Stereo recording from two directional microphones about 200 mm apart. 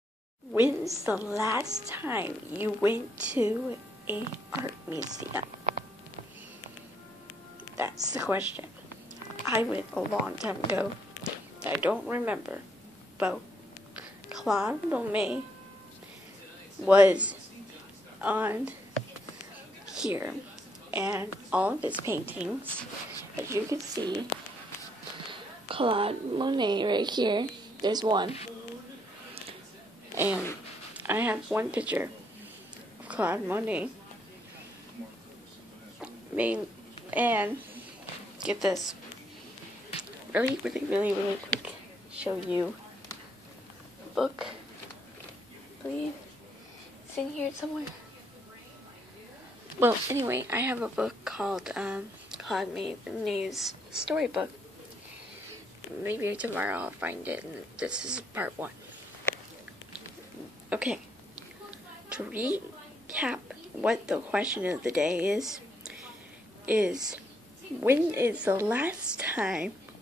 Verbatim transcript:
When's the last time you went to an art museum? That's the question. I went a long time ago. I don't remember. But Claude Monet was on here, and all of his paintings, as you can see, Claude Monet right here, there's one, and I have one picture of Claude Monet, and get this, really, really, really, really quick, show you book, I believe it's in here somewhere. Well, anyway, I have a book called um, Claude Monet's Storybook. Maybe tomorrow I'll find it, and this is part one. Okay, to recap what the question of the day is, is when is the last time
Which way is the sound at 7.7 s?
15° right (ahead or behind).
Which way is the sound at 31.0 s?
10° right (ahead or behind).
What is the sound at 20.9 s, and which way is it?
A woman's voice, 10° right (ahead or behind).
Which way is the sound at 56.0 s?
10° right (ahead or behind).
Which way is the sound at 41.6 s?
5° right (ahead or behind).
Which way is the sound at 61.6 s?
5° right (ahead or behind).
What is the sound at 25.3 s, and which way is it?
A woman's voice, 25° right (ahead or behind).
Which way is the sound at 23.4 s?
15° right (ahead or behind).